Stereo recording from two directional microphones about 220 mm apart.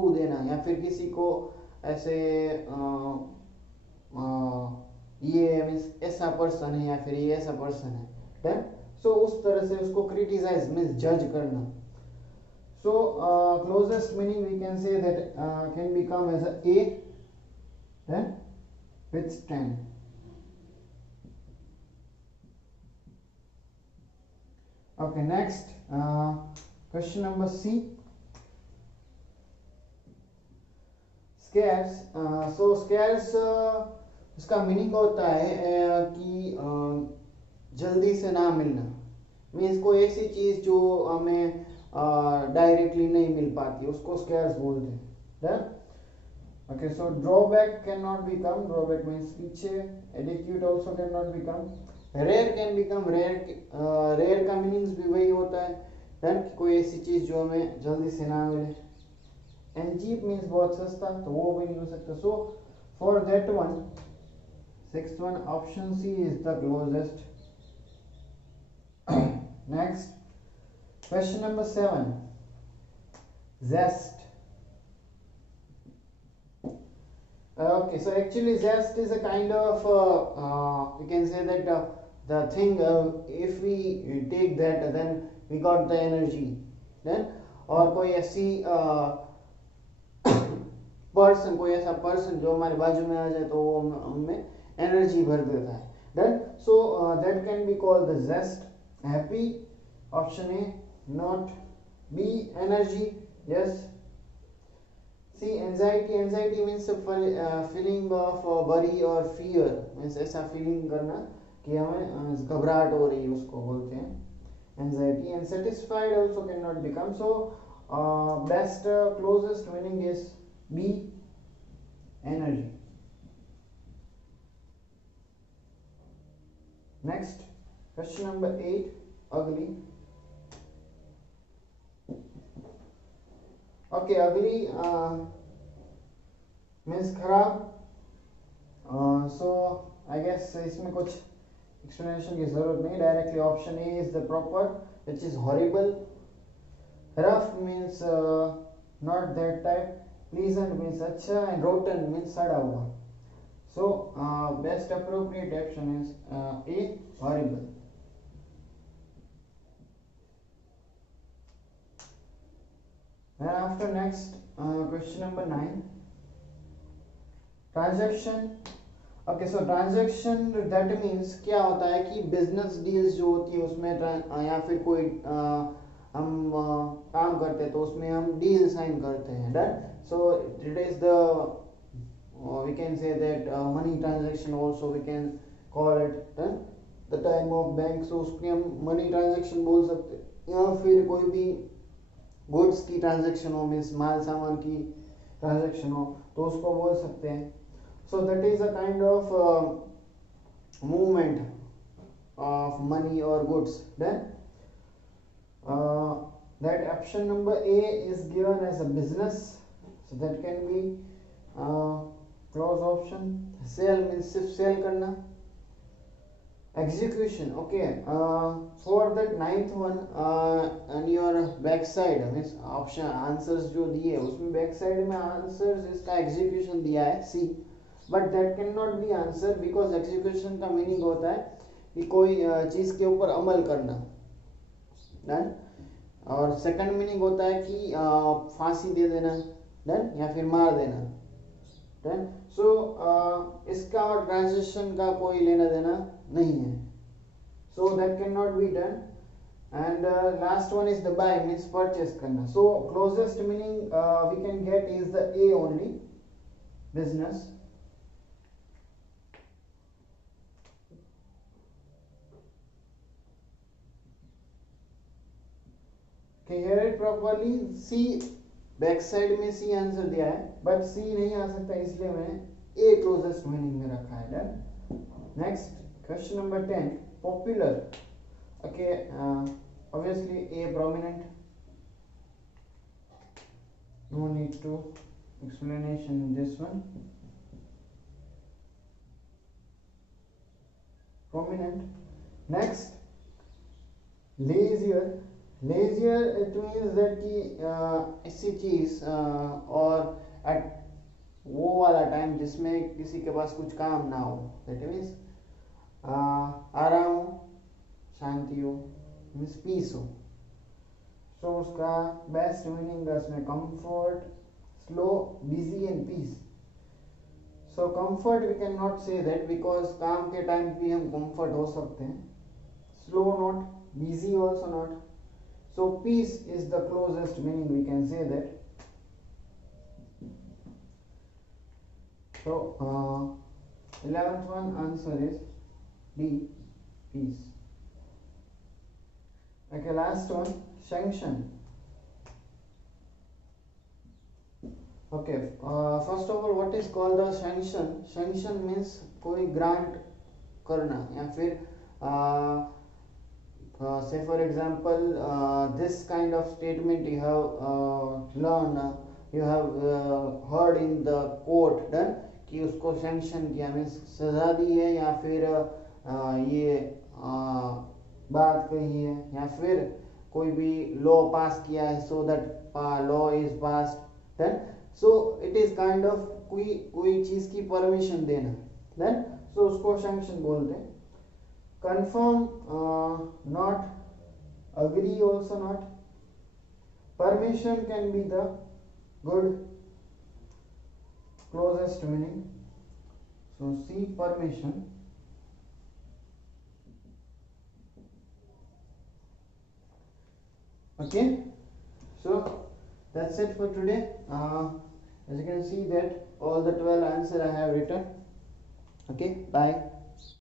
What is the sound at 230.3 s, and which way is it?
Speech, 15° left (ahead or behind).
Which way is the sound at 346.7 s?
15° left (ahead or behind).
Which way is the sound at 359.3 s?
15° left (ahead or behind).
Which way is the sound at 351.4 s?
15° left (ahead or behind).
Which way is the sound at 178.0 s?
15° left (ahead or behind).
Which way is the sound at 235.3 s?
20° left (ahead or behind).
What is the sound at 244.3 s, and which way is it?
Speech, 20° left (ahead or behind).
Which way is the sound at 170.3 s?
5° left (ahead or behind).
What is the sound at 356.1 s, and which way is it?
Speech, 15° left (ahead or behind).